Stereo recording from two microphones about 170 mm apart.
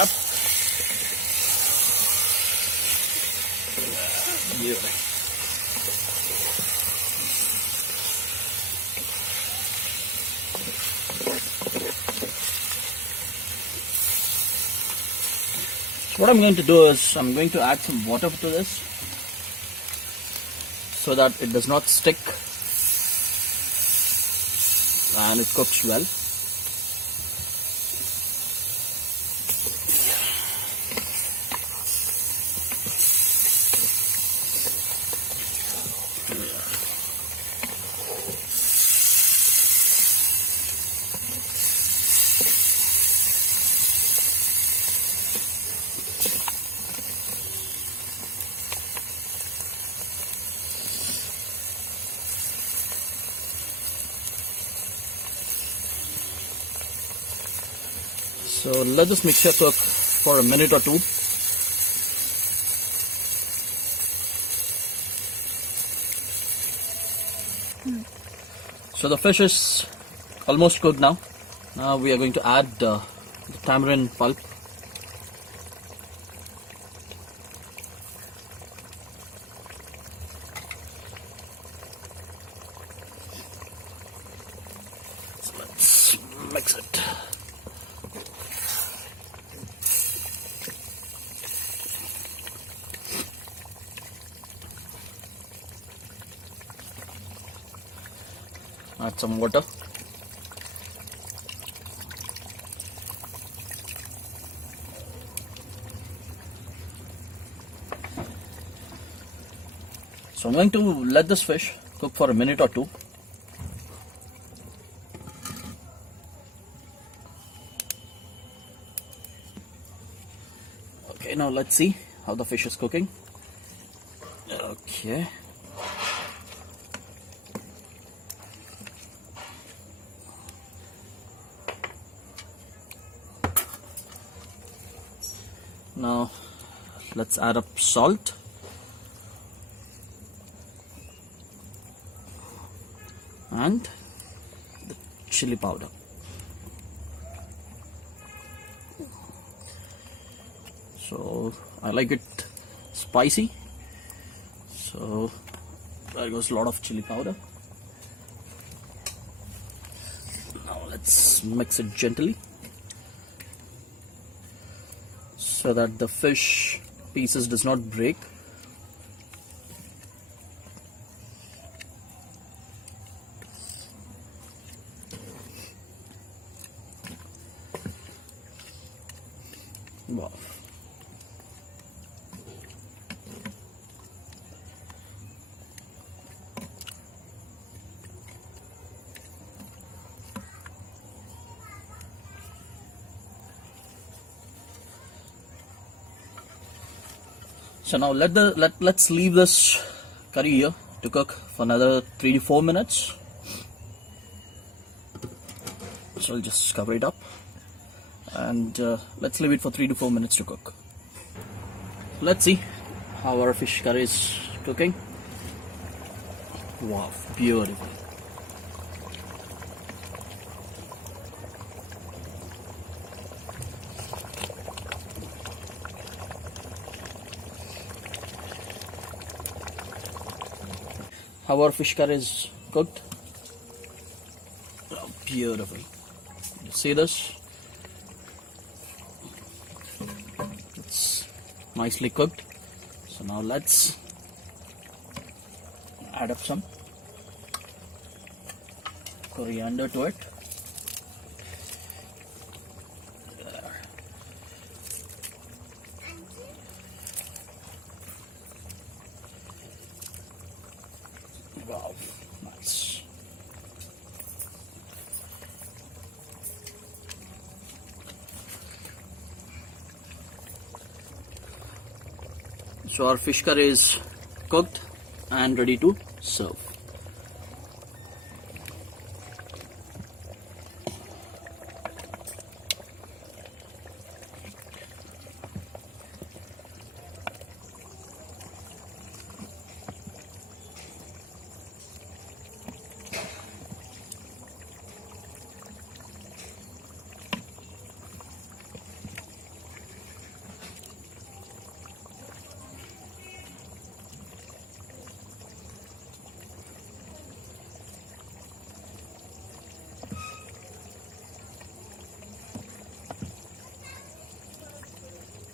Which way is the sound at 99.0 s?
30° left (ahead or behind).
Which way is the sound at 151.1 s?
40° left (ahead or behind).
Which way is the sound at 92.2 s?
70° right (ahead or behind).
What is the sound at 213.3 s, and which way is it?
Speech, 50° left (ahead or behind).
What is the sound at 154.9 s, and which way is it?
Speech, 45° left (ahead or behind).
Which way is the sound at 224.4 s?
10° right (ahead or behind).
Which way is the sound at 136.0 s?
35° left (ahead or behind).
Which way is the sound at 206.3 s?
30° left (ahead or behind).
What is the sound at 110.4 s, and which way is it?
Speech, 35° left (ahead or behind).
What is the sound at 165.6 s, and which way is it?
Speech, 50° left (ahead or behind).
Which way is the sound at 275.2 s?
30° left (ahead or behind).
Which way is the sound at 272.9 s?
10° left (ahead or behind).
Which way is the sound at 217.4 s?
45° left (ahead or behind).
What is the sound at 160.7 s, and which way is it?
Speech, 50° left (ahead or behind).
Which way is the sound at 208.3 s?
30° left (ahead or behind).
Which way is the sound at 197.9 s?
45° left (ahead or behind).